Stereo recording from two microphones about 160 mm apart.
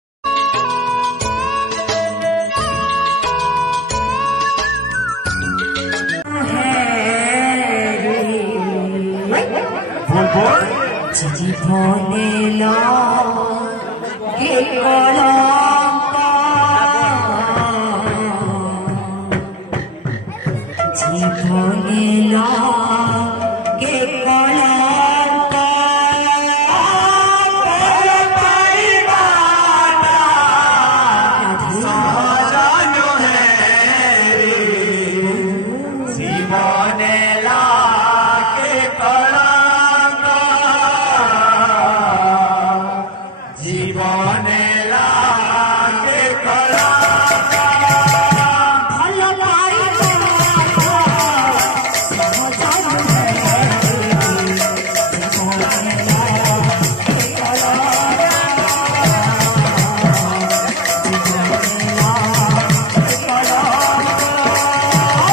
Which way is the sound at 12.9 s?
40° left (ahead or behind).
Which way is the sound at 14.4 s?
35° left (ahead or behind).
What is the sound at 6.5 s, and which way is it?
Chant, 35° left (ahead or behind).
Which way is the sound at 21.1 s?
35° left (ahead or behind).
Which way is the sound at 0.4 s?
Centre (ahead or behind).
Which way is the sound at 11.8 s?
40° left (ahead or behind).